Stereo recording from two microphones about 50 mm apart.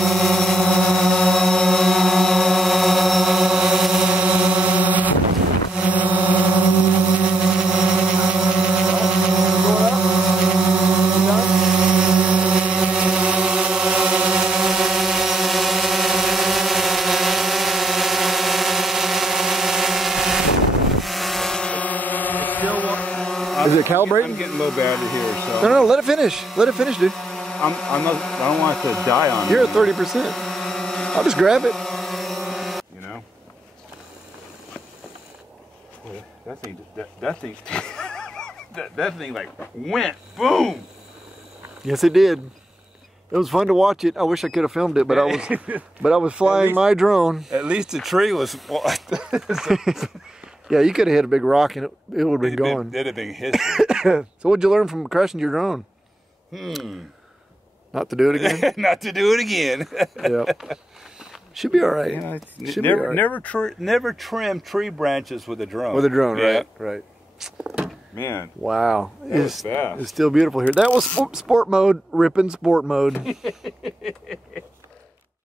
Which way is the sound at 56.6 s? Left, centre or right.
Centre.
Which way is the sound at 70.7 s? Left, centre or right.
Right.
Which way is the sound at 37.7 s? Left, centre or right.
Centre.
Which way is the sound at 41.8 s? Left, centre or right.
Centre.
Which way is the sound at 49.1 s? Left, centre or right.
Centre.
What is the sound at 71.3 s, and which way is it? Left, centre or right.
Speech, centre.